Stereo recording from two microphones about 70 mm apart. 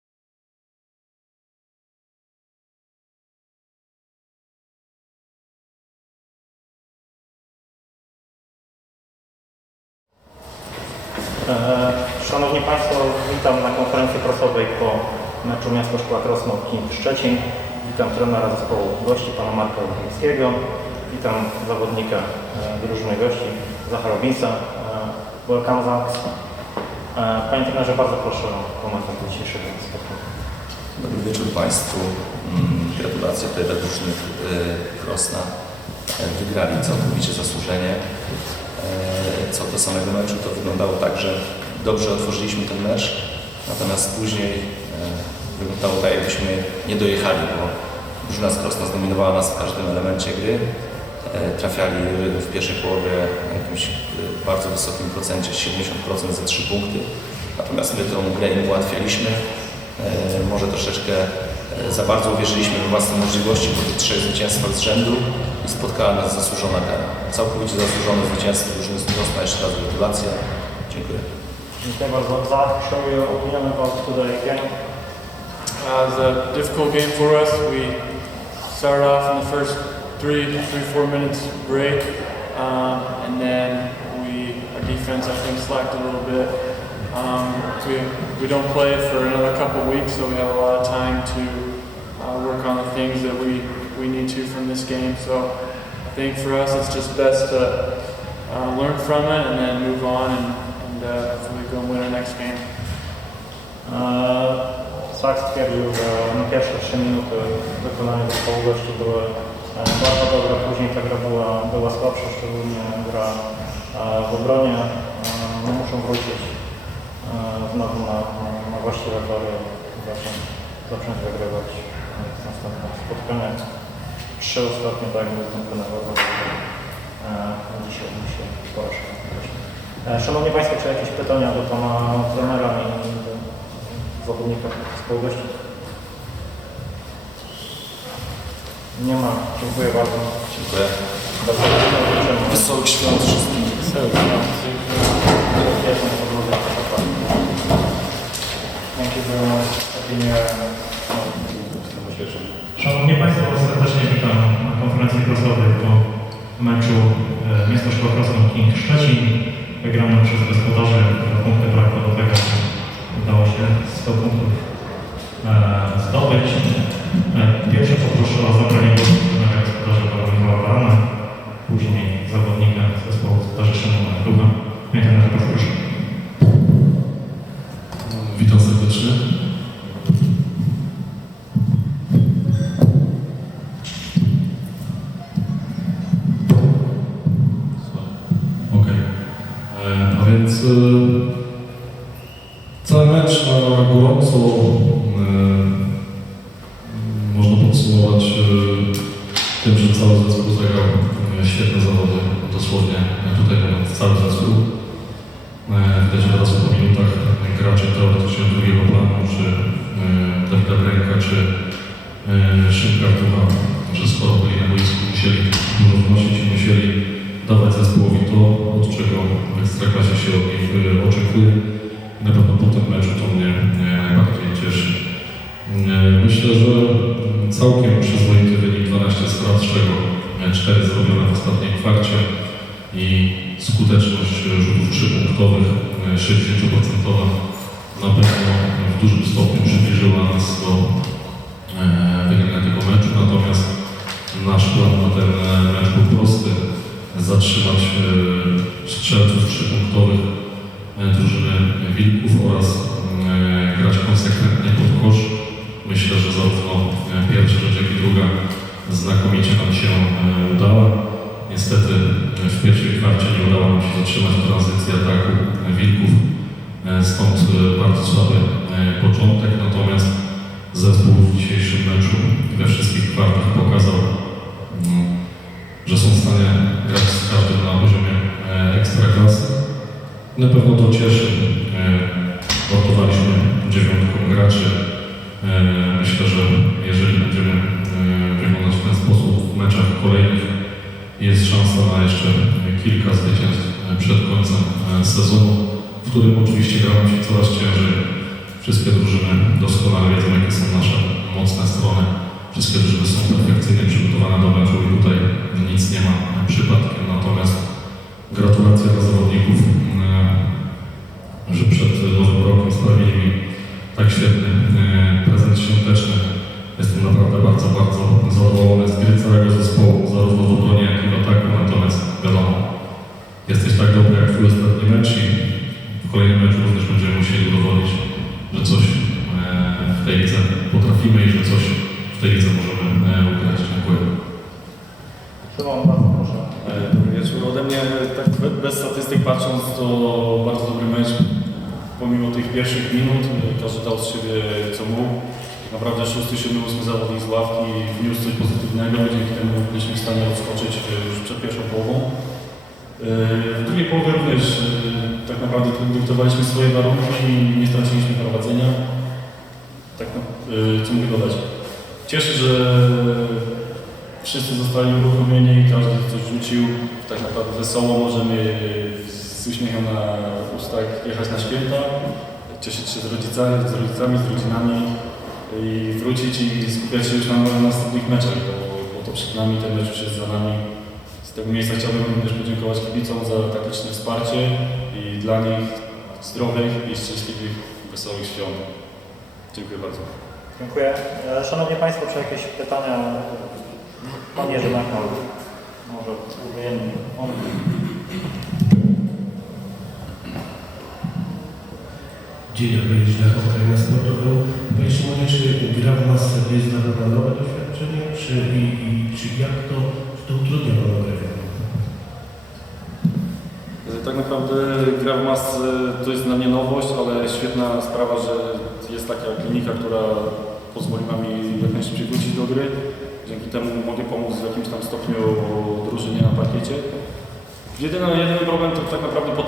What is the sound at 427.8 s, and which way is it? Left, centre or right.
Mantra, centre.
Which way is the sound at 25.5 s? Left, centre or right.
Right.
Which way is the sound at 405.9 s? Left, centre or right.
Centre.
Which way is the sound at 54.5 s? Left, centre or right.
Centre.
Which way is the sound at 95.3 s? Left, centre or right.
Centre.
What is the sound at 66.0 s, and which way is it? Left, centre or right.
A man's voice, centre.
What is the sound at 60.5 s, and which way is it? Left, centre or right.
A man's voice, centre.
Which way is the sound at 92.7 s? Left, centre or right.
Centre.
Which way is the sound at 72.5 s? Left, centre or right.
Right.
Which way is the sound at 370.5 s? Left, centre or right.
Centre.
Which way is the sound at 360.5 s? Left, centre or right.
Centre.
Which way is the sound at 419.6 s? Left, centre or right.
Centre.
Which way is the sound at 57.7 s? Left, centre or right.
Centre.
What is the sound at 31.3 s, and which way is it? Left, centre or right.
A man's voice, centre.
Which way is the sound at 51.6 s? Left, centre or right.
Centre.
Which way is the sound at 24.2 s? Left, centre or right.
Right.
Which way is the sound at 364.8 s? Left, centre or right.
Centre.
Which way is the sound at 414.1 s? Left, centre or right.
Centre.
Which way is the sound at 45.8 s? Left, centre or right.
Centre.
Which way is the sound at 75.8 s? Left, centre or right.
Centre.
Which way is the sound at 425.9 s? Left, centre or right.
Centre.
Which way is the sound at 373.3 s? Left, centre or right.
Centre.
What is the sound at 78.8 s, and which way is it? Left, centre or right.
A man's voice, centre.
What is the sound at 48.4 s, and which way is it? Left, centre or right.
A man's voice, centre.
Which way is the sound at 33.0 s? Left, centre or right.
Centre.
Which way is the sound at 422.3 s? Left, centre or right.
Centre.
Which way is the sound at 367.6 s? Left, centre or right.
Centre.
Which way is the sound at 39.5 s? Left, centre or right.
Centre.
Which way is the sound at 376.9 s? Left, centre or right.
Centre.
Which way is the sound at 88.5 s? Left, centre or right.
Centre.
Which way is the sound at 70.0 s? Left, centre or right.
Centre.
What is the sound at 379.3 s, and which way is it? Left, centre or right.
A man's voice, centre.